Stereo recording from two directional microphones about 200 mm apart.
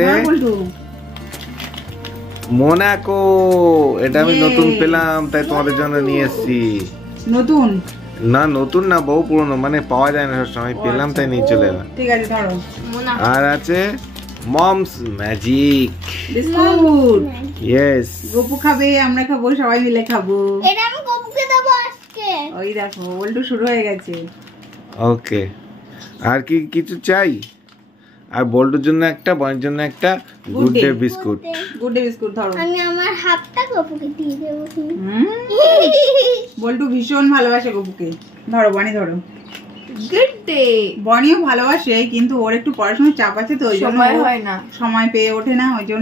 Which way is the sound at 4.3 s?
20° right (ahead or behind).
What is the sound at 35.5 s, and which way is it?
Speech, 15° right (ahead or behind).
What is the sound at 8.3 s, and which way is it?
Speech, centre (ahead or behind).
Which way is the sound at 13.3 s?
5° left (ahead or behind).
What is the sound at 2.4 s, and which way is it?
Speech, centre (ahead or behind).